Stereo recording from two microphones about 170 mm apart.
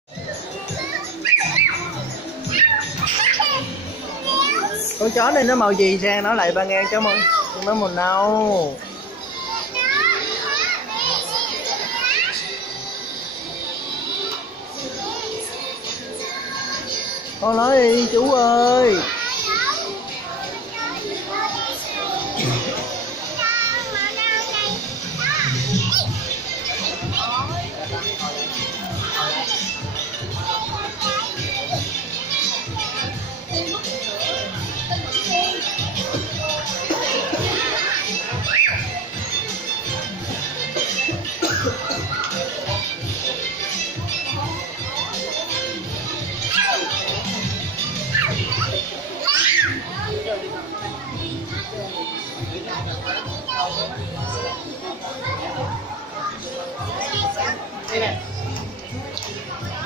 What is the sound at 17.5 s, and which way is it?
Speech, 15° left (ahead or behind).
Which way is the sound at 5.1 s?
15° left (ahead or behind).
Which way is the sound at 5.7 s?
5° left (ahead or behind).